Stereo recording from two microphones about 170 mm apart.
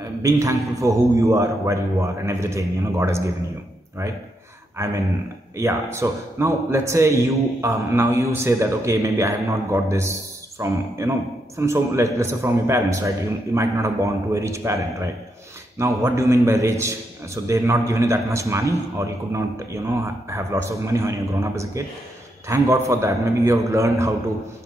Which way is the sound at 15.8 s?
15° right (ahead or behind).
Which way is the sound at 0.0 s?
20° right (ahead or behind).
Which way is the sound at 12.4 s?
15° right (ahead or behind).